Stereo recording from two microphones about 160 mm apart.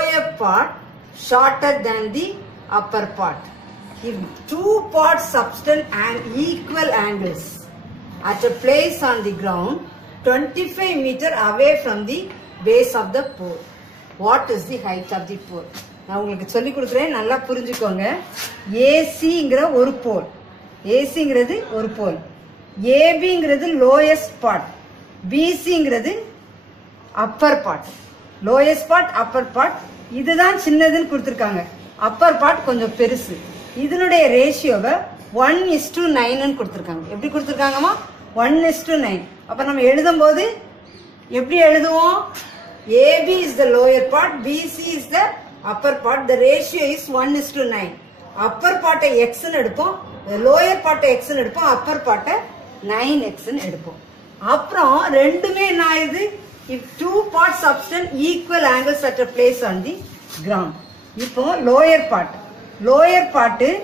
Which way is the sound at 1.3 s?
20° right (ahead or behind).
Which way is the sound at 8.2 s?
20° right (ahead or behind).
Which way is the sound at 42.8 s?
20° right (ahead or behind).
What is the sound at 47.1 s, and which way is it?
A woman's voice, 30° right (ahead or behind).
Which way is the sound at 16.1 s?
15° right (ahead or behind).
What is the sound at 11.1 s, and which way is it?
A woman's voice, 20° right (ahead or behind).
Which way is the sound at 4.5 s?
20° right (ahead or behind).